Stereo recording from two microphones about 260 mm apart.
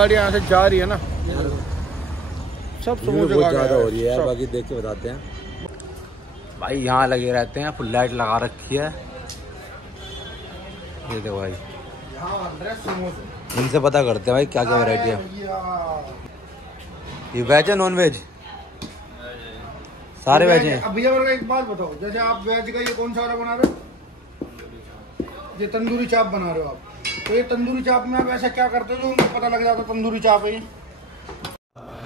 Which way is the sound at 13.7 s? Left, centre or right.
Centre.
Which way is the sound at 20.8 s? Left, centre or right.
Right.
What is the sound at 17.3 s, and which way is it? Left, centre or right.
Speech, centre.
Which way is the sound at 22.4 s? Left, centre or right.
Right.